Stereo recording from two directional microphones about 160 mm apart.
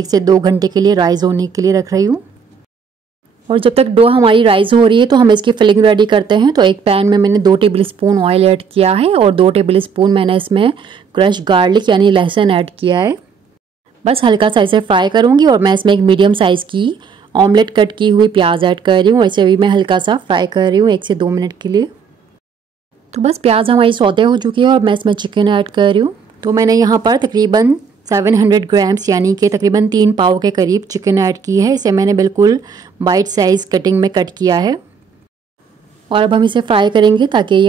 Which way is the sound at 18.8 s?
30° right (ahead or behind).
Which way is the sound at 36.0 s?
30° right (ahead or behind).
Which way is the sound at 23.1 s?
40° right (ahead or behind).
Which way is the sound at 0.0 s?
25° right (ahead or behind).